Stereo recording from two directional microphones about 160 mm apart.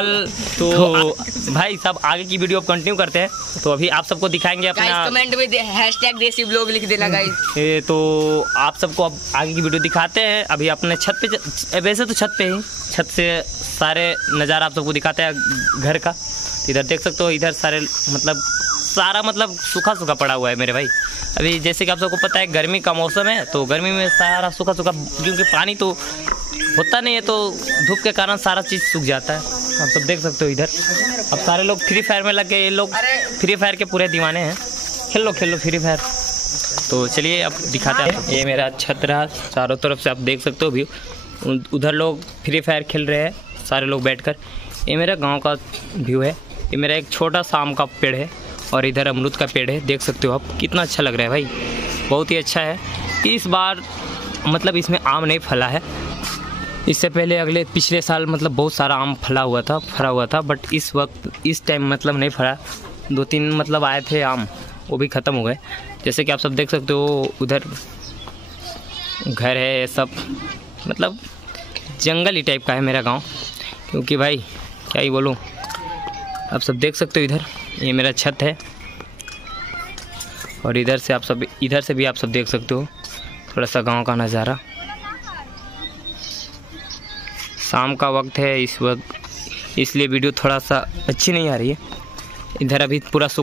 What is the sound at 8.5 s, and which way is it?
Speech, 10° right (ahead or behind).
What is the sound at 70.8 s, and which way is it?
Speech, 5° left (ahead or behind).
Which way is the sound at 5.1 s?
40° left (ahead or behind).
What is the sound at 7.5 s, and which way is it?
Cricket, 10° right (ahead or behind).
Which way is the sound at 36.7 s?
Centre (ahead or behind).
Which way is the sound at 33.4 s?
10° right (ahead or behind).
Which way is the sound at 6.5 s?
15° left (ahead or behind).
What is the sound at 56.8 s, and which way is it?
A man's voice, 30° left (ahead or behind).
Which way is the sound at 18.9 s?
5° right (ahead or behind).